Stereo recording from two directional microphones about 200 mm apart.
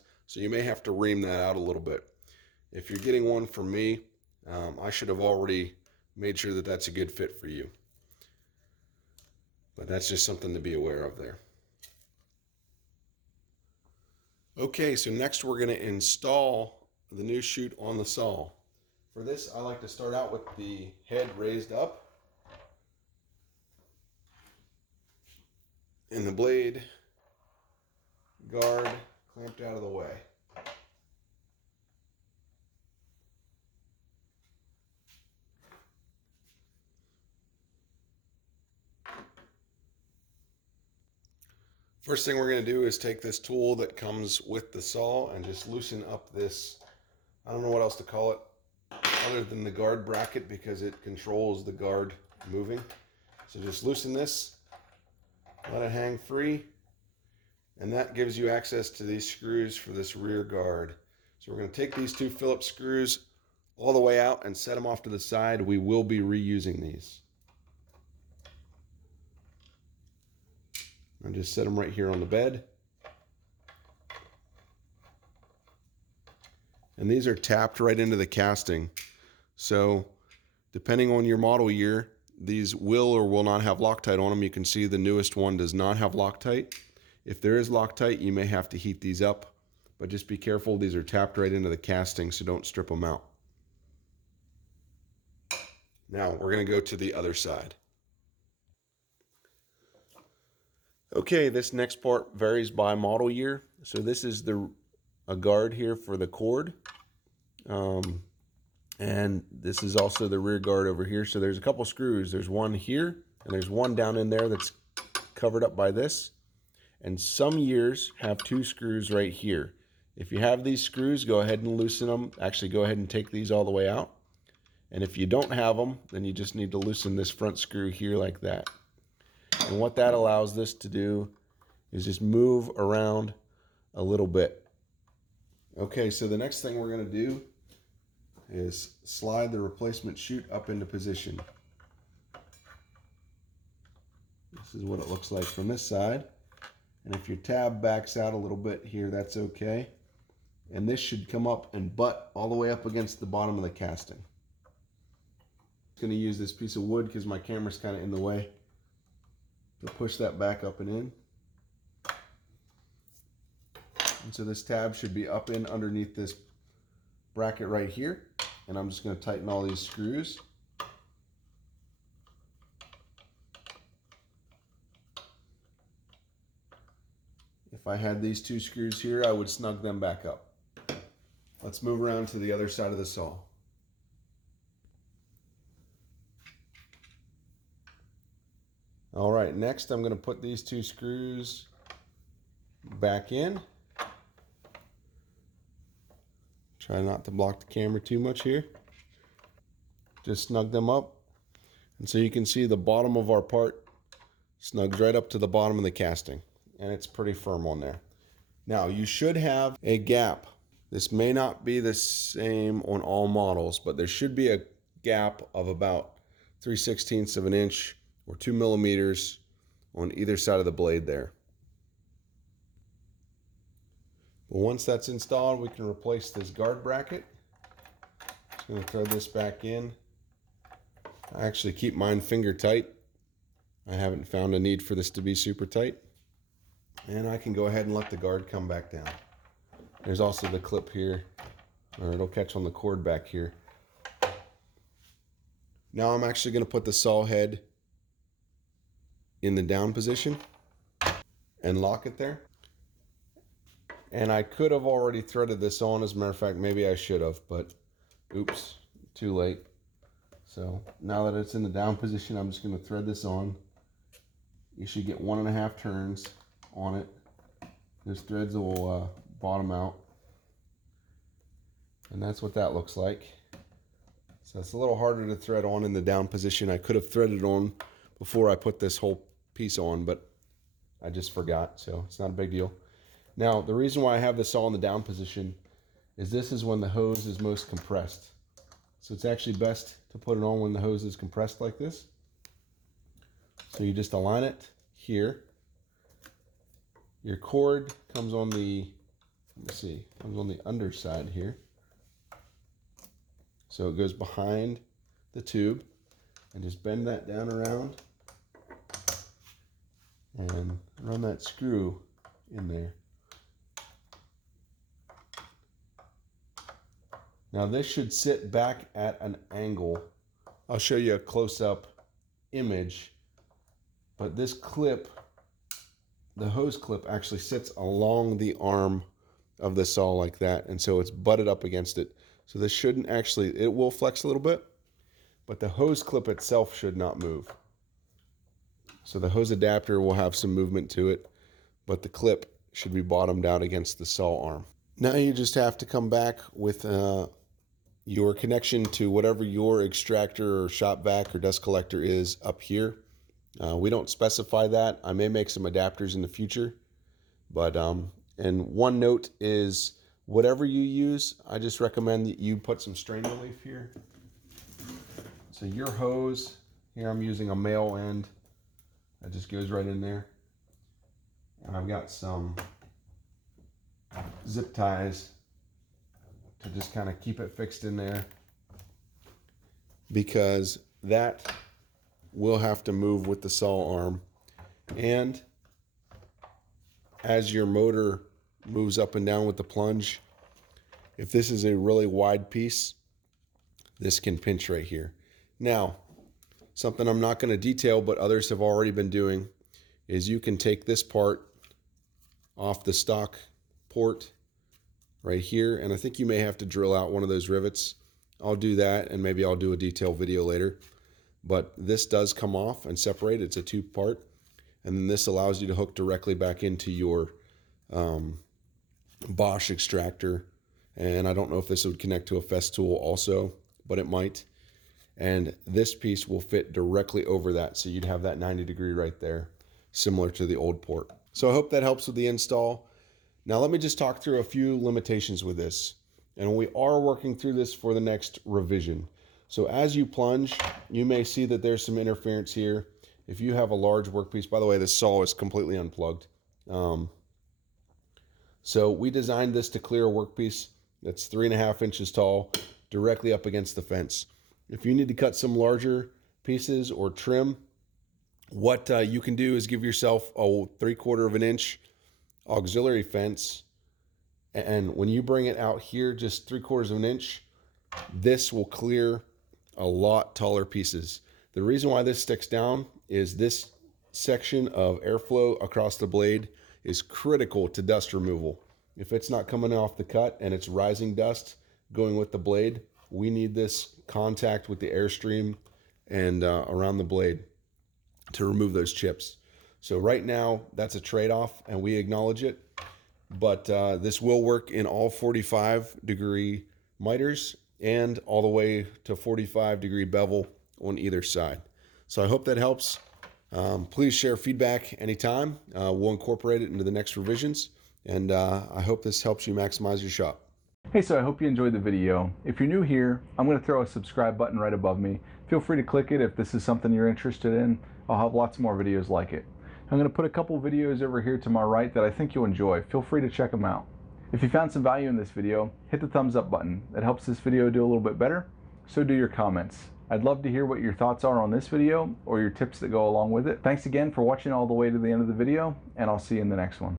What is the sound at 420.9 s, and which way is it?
Speech, 30° right (ahead or behind).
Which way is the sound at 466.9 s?
30° right (ahead or behind).